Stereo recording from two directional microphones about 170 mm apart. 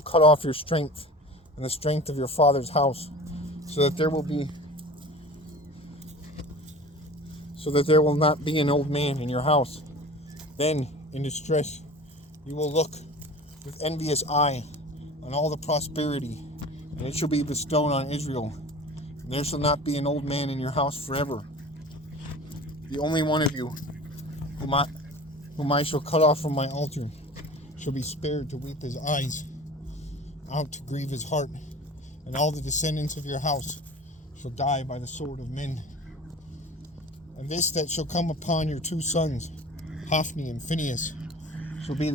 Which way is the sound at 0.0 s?
35° left (ahead or behind).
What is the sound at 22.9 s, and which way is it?
Speech, 25° left (ahead or behind).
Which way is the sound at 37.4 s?
45° left (ahead or behind).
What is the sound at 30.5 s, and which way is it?
Speech, 45° left (ahead or behind).